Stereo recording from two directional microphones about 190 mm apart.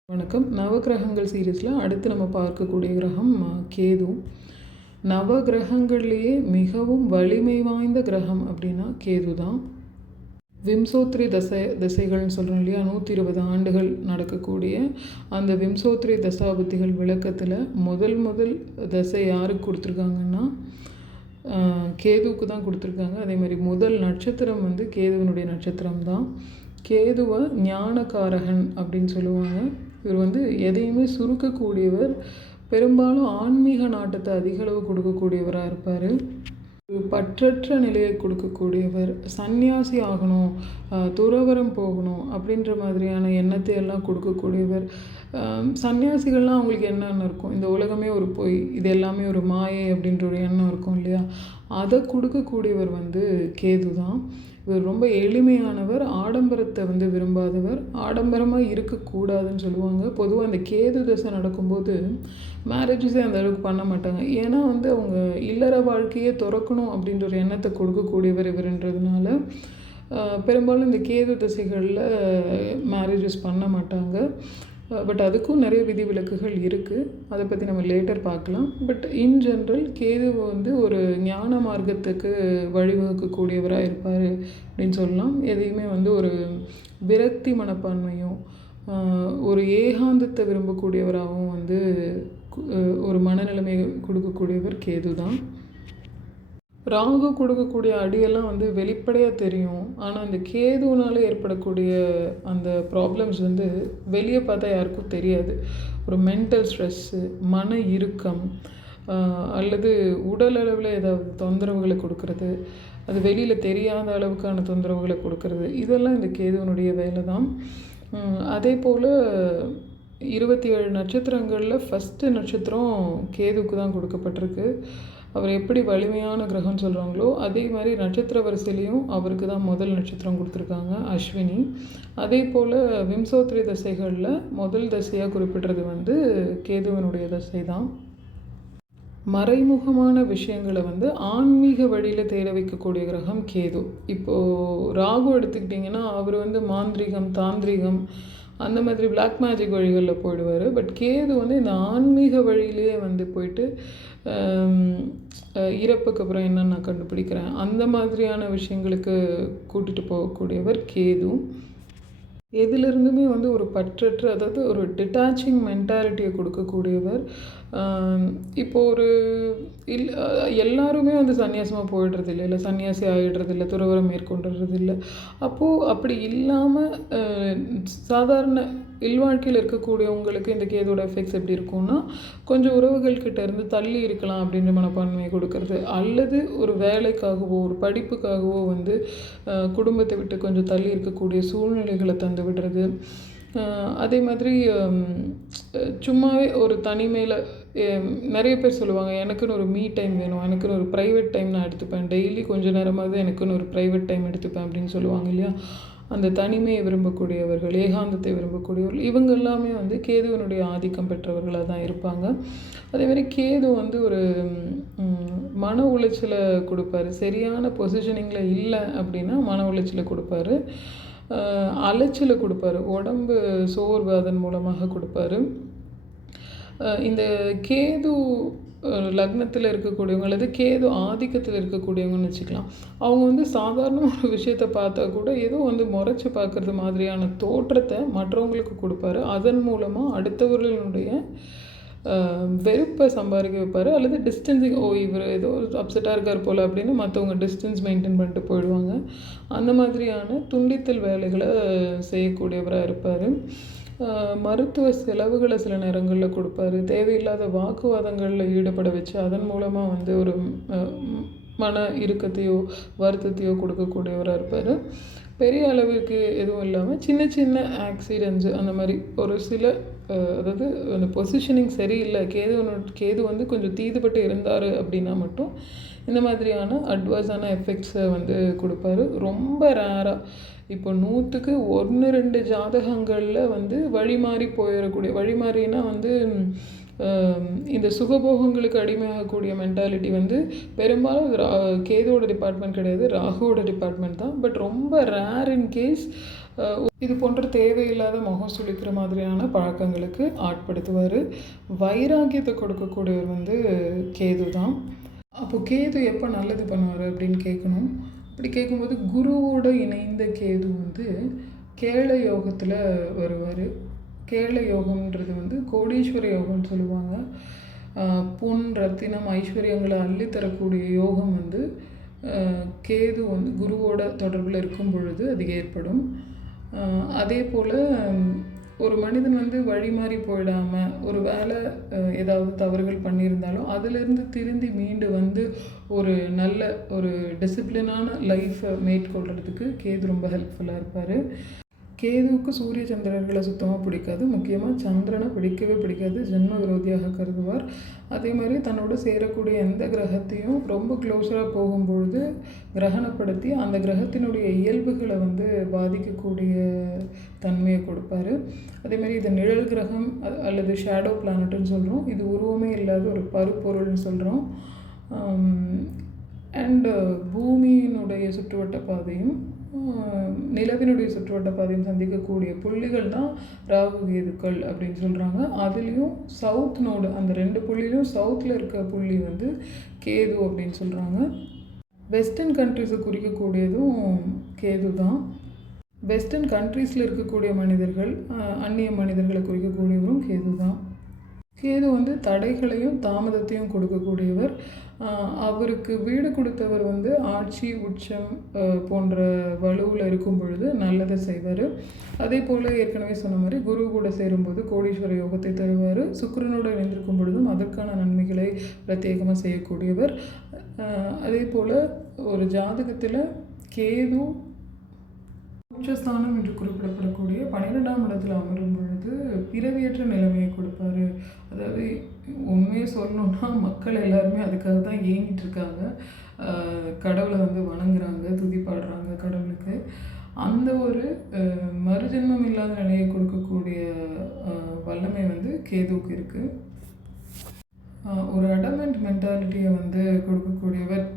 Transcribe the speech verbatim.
வணக்கம். நவகிரகங்கள் சீரீஸில் அடுத்து நம்ம பார்க்கக்கூடிய கிரகம் கேது. நவகிரகங்கள்லேயே மிகவும் வலிமை வாய்ந்த கிரகம் அப்படின்னா கேது தான். விம்சோத்ரி தசை தசைகள்னு சொல்கிறோம் இல்லையா, நூற்றி இருபது ஆண்டுகள் நடக்கக்கூடிய அந்த விம்சோத்ரி தசாபுத்திகள் விளக்கத்தில் முதல் முதல் தசை யாருக்கு கொடுத்துருக்காங்கன்னா கேதுவுக்கு தான் கொடுத்துருக்காங்க. அதே மாதிரி முதல் நட்சத்திரம் வந்து கேதுவனுடைய நட்சத்திரம் தான். கேதுவை ஞானகாரகன் அப்படின்னு சொல்லுவாங்க. இவர் வந்து எதையுமே சுருக்கக்கூடியவர், பெரும்பாலும் ஆன்மீக நாட்டத்தை அதிகளவு கொடுக்கக்கூடியவராக இருப்பார். பற்றற்ற நிலையை கொடுக்கக்கூடியவர், சந்நியாசி ஆகணும், துறவரம் போகணும் அப்படின்ற மாதிரியான எண்ணத்தை எல்லாம் கொடுக்கக்கூடியவர். சன்னியாசிகள்லாம் அவங்களுக்கு என்னென்ன இருக்கும், இந்த உலகமே ஒரு பொய், இது எல்லாமே ஒரு மாயை அப்படின்ற ஒரு எண்ணம் இருக்கும் இல்லையா, அதை கொடுக்கக்கூடியவர் வந்து கேது தான். இவர் ரொம்ப எளிமையானவர், ஆடம்பரத்தை வந்து விரும்பாதவர், ஆடம்பரமாக இருக்கக்கூடாதுன்னு சொல்லுவாங்க. பொதுவாக அந்த கேது தசை நடக்கும்போது மேரேஜஸே அந்த அளவுக்கு பண்ண மாட்டாங்க. ஏன்னா வந்து அவங்க இல்லற வாழ்க்கையே துறக்கணும் அப்படின்ற ஒரு எண்ணத்தை கொடுக்கக்கூடியவர் இவர்ன்றதுனால பெரும்பாலும் இந்த கேது தசைகளில் மேரேஜஸ் பண்ண மாட்டாங்க. பட் அதுக்கும் நிறைய விதிவிலக்குகள் இருக்குது, அதை பற்றி நம்ம லேட்டர் பார்க்கலாம். பட் இன் ஜென்ரல் கேது வந்து ஒரு ஞான மார்க்கத்துக்கு வழிவகுக்கக்கூடியவராக இருப்பார் அப்படின்னு சொல்லலாம். எதையுமே வந்து ஒரு விரக்தி மனப்பான்மையும் ஒரு ஏகாந்தத்தை விரும்பக்கூடியவராகவும் வந்து ஒரு மனநிலைமை கொடுக்கக்கூடியவர் கேது தான். ராகு கொடுக்கக்கூடிய அடியெல்லாம் வந்து வெளிப்படையாக தெரியும். ஆனால் அந்த கேதுனால ஏற்படக்கூடிய அந்த ப்ராப்ளம்ஸ் வந்து வெளியே பார்த்தா யாருக்கும் தெரியாது. ஒரு மென்டல் ஸ்ட்ரெஸ்ஸு, மன இறுக்கம், அல்லது உடல் அளவில் ஏதாவது தொந்தரவுகளை கொடுக்கறது, அது வெளியில் தெரியாத அளவுக்கான தொந்தரவுகளை கொடுக்கறது, இதெல்லாம் இந்த கேதுவனுடைய வேலை தான். அதே போல் இருபத்தி ஏழு நட்சத்திரங்களில் ஃபஸ்ட்டு நட்சத்திரம் கேதுவுக்கு தான் கொடுக்கப்பட்டிருக்கு. அவர் எப்படி வலிமையான கிரகம்னு சொல்கிறாங்களோ அதே மாதிரி நட்சத்திர வரிசையிலையும் அவருக்கு தான் முதல் நட்சத்திரம் கொடுத்துருக்காங்க, அஸ்வினி. அதே போல் விம்சோத்ரி தசைகளில் முதல் தசையாக குறிப்பிட்றது வந்து கேதுவனுடைய தசை தான். மறைமுகமான விஷயங்களை வந்து ஆன்மீக வழியில் தேட வைக்கக்கூடிய கிரகம் கேது. இப்போது ராகு எடுத்துக்கிட்டிங்கன்னா அவர் வந்து மாந்திரிகம், தாந்திரிகம், அந்த மாதிரி பிளாக் மேஜிக் வழிகளில் போயிடுவார். பட் கேது வந்து இந்த ஆன்மீக வழியிலேயே வந்து போயிட்டு இறப்புக்கு அப்புறம் என்ன நான் கண்டுபிடிக்கிறேன், அந்த மாதிரியான விஷயங்களுக்கு கூட்டிகிட்டு போகக்கூடியவர் கேது. எதிலிருந்துமே வந்து ஒரு பற்றற்று, அதாவது ஒரு டிட்டாச்சிங் மென்டாலிட்டியை கொடுக்கக்கூடியவர். இப்போது ஒரு இல் எல்லாருமே வந்து சன்னியாசமாக போயிடுறது இல்லை, இல்லை சன்னியாசி ஆகிடுறது இல்லை, துறவரம் மேற்கொண்டுறது இல்லை. அப்போது அப்படி இல்லாமல் சாதாரண இல்வாழ்க்கையில் இருக்கக்கூடியவங்களுக்கு இந்த கேதோட எஃபெக்ட்ஸ் எப்படி இருக்கும்னா, கொஞ்சம் உறவுகள்கிட்ட இருந்து தள்ளி இருக்கலாம் அப்படின்ற மனப்பான்மையை கொடுக்கறது, அல்லது ஒரு வேலைக்காகவோ ஒரு படிப்புக்காகவோ வந்து குடும்பத்தை விட்டு கொஞ்சம் தள்ளி இருக்கக்கூடிய சூழ்நிலைகளை தந்து விடுறது. அதே மாதிரி சும்மாவே ஒரு தனிமையில் நிறைய பேர் சொல்லுவாங்க, எனக்குன்னு ஒரு மீ டைம் வேணும், எனக்குன்னு ஒரு ப்ரைவேட் டைம் நான் எடுத்துப்பேன், டெய்லி கொஞ்சம் நேரமாவது எனக்குன்னு ஒரு ப்ரைவேட் டைம் எடுத்துப்பேன் அப்படின்னு சொல்லுவாங்க இல்லையா. அந்த தனிமையை விரும்பக்கூடியவர்கள், ஏகாந்தத்தை விரும்பக்கூடியவர்கள், இவங்க எல்லாமே வந்து கேதுவனுடைய ஆதிக்கம் பெற்றவர்களாக தான் இருப்பாங்க. அதேமாதிரி கேது வந்து ஒரு மன உளைச்சலை கொடுப்பார். சரியான பொசிஷனிங்கில் இல்லை அப்படின்னா மன உளைச்சலை கொடுப்பாரு, அலைச்சலை கொடுப்பாரு, உடம்பு சோர்வு அதன் மூலமாக கொடுப்பாரு. இந்த கேது லக்னத்தில் இருக்கக்கூடியவங்க அல்லது கேது ஆதிக்கத்தில் இருக்கக்கூடியவங்கன்னு வச்சுக்கலாம். அவங்க வந்து சாதாரண ஒரு விஷயத்தை பார்த்தா கூட ஏதோ வந்து முறைச்சி பார்க்குறது மாதிரியான தோற்றத்தை மற்றவங்களுக்கு கொடுப்பாரு. அதன் மூலமாக அடுத்தவர்களுடைய வெறுப்பை சம்பாதிக்க வைப்பார். அல்லது டிஸ்டன்ஸிங், ஓ இவர் ஏதோ அப்செட்டாக இருக்கார் போல் அப்படின்னு மற்றவங்க டிஸ்டன்ஸ் மெயின்டைன் பண்ணிட்டு போயிடுவாங்க. அந்த மாதிரியான துண்டித்தல் வேலைகளை செய்யக்கூடியவராக இருப்பார். மருத்துவ செலவுகளை சில நேரங்களில் கொடுப்பாரு. தேவையில்லாத வாக்குவாதங்களில் ஈடுபட வச்சு அதன் மூலமாக வந்து ஒரு மன இறுக்கத்தையோ வருத்தத்தையோ கொடுக்கக்கூடியவராக இருப்பார். பெரிய அளவிற்கு எதுவும் இல்லாமல் சின்ன சின்ன ஆக்சிடென்ட்ஸு அந்த மாதிரி ஒரு சில, அதாவது அந்த பொசிஷனிங் சரியில்லை, கேது கேது வந்து கொஞ்சம் தீதுபட்டு இருந்தார் அப்படின்னா மட்டும் இந்த மாதிரியான அட்வர்ஸான எஃபெக்ட்ஸை வந்து கொடுப்பாரு. ரொம்ப ரேராக, இப்போ நூற்றுக்கு ஒன்று ரெண்டு ஜாதகங்களில் வந்து வழிமாறி போயிடக்கூடிய, வழிமாறினா வந்து இந்த சுகபோகங்களுக்கு அடிமையாகக்கூடிய மென்டாலிட்டி வந்து பெரும்பாலும் ரா கேதுவோட டிபார்ட்மெண்ட் கிடையாது, ராகுவோட டிபார்ட்மெண்ட் தான். பட் ரொம்ப ரேர் இன் கேஸ் இது போன்ற தேவையில்லாத முகம் சுளிக்கிற மாதிரியான பழக்கங்களுக்கு ஆட்படுத்துவார். வைராக்கியத்தை கொடுக்கக்கூடியவர் வந்து கேது தான். அப்போது கேது எப்போ நல்லது பண்ணுவார் அப்படின்னு கேட்கணும். அப்படி கேட்கும்போது குருவோடு இணைந்த கேது வந்து கேள யோகத்தில் வருவார். கேள யோகம்ன்றது வந்து கோடீஸ்வர யோகம்னு சொல்லுவாங்க. பொன் ரத்தினம் ஐஸ்வர்யங்களை அள்ளித்தரக்கூடிய யோகம் வந்து கேது வந்து குருவோட தொடர்பில் இருக்கும் பொழுது அது ஏற்படும். அதே போல் ஒரு மனிதன் வந்து வழி மாறி போயிடாமல் ஒரு வேலை ஏதாவது தவறுகள் பண்ணியிருந்தாலும் அதிலிருந்து திருந்தி மீண்டு வந்து ஒரு நல்ல ஒரு டிசிப்ளினான லைஃப்பை மேற்கொள்கிறதுக்கு கேது ரொம்ப ஹெல்ப்ஃபுல்லாக இருப்பார். கேதுவுக்கு சூரிய சந்திரர்களை சுத்தமாக பிடிக்காது. முக்கியமாக சந்திரனை பிடிக்கவே பிடிக்காது, ஜென்ம விரோதியாக கருதுவார். அதே மாதிரி தன்னோட சேரக்கூடிய எந்த கிரகத்தையும் ரொம்ப க்ளோஸராக போகும்பொழுது கிரகணப்படுத்தி அந்த கிரகத்தினுடைய இயல்புகளை வந்து பாதிக்கக்கூடிய தன்மையை கொடுப்பார். அதேமாதிரி இது நிழல் கிரகம் அல்லது ஷேடோ பிளானட்னு சொல்கிறோம். இது உருவமே இல்லாத ஒரு பருப்பொருள்னு சொல்கிறோம். அண்டு பூமியினுடைய சுற்றுவட்ட பாதையும் நிலவினுடைய சுற்றுவட்ட பாதையும் சந்திக்கக்கூடிய புள்ளிகள் தான் ராகு கேதுக்கள் அப்படின்னு சொல்கிறாங்க. அதுலேயும் சவுத் நோடு, அந்த ரெண்டு புள்ளிலையும் சவுத்தில் இருக்க புள்ளி வந்து கேது அப்படின்னு சொல்கிறாங்க. வெஸ்டர்ன் கண்ட்ரிஸை குறிக்கக்கூடியதும் கேது தான். வெஸ்டர்ன் கண்ட்ரீஸில் இருக்கக்கூடிய மனிதர்கள், அந்நிய மனிதர்களை குறிக்கக்கூடியவரும் கேது தான். கேது வந்து தடைகளையும் தாமதத்தையும் கொடுக்கக்கூடியவர். அவருக்கு வீடு கொடுத்தவர் வந்து ஆட்சி உச்சம் போன்ற வலுவில் இருக்கும் பொழுது நல்லதை செய்வார். அதே போல் ஏற்கனவே சொன்ன மாதிரி குரு கூட சேரும்போது கோடீஸ்வர யோகத்தை தருவார். சுக்கிரனோடு இணைந்திருக்கும் பொழுதும் அதற்கான நன்மைகளை பிரத்யேகமாக செய்யக்கூடியவர். அதே போல் ஒரு ஜாதகத்தில் கேது உச்சஸ்தானம் என்று குறிப்பிடப்படக்கூடிய பன்னிரெண்டாம் இடத்தில் அமரும் பொழுது பிறவியற்ற நிலைமையை கொடுப்பார். அதாவது உண்மையை சொல்லணுன்னா மக்கள் எல்லாருமே அதுக்காக தான் ஏங்கிட்டு இருக்காங்க. கடவுளை வந்து வணங்குறாங்க, துதிப்பாடுறாங்க கடவுளுக்கு. அந்த ஒரு மறுஜென்மம் இல்லாத நிலையை கொடுக்கக்கூடிய வல்லமை வந்து கேதுவுக்கு இருக்குது. ஒரு அடமெண்ட் மென்டாலிட்டியை வந்து கொடுக்கக்கூடியவர்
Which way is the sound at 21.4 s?
35° right (ahead or behind).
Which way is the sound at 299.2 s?
40° right (ahead or behind).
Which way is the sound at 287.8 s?
25° right (ahead or behind).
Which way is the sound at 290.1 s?
30° right (ahead or behind).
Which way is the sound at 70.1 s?
30° right (ahead or behind).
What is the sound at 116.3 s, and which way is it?
Speech, 25° right (ahead or behind).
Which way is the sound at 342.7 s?
45° right (ahead or behind).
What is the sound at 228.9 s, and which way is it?
A woman's voice, 30° right (ahead or behind).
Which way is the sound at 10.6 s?
30° right (ahead or behind).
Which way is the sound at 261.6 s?
30° right (ahead or behind).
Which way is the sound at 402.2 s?
40° right (ahead or behind).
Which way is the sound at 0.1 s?
35° right (ahead or behind).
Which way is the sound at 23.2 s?
35° right (ahead or behind).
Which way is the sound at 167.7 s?
25° right (ahead or behind).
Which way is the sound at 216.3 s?
Centre (ahead or behind).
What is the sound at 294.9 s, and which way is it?
A woman's voice, 25° right (ahead or behind).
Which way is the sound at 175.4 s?
25° right (ahead or behind).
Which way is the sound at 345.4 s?
40° right (ahead or behind).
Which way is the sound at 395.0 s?
35° right (ahead or behind).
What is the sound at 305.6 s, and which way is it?
A woman's voice, 40° right (ahead or behind).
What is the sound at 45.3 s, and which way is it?
Speech, 30° right (ahead or behind).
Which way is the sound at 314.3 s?
45° right (ahead or behind).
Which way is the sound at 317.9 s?
45° right (ahead or behind).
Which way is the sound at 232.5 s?
25° right (ahead or behind).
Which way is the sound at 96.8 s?
25° right (ahead or behind).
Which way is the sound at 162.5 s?
25° right (ahead or behind).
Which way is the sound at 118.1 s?
25° right (ahead or behind).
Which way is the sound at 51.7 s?
30° right (ahead or behind).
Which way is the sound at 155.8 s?
25° right (ahead or behind).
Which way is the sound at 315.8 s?
45° right (ahead or behind).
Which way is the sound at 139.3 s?
25° right (ahead or behind).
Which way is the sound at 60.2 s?
35° right (ahead or behind).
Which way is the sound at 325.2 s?
45° right (ahead or behind).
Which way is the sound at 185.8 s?
25° right (ahead or behind).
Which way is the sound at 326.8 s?
45° right (ahead or behind).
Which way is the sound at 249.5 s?
30° right (ahead or behind).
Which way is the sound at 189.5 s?
25° right (ahead or behind).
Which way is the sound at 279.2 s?
30° right (ahead or behind).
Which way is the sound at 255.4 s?
30° right (ahead or behind).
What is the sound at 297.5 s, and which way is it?
Speech, 35° right (ahead or behind).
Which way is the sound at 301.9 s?
35° right (ahead or behind).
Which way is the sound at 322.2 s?
50° right (ahead or behind).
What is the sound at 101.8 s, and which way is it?
A man's voice, 30° right (ahead or behind).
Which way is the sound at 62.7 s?
30° right (ahead or behind).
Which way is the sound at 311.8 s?
45° right (ahead or behind).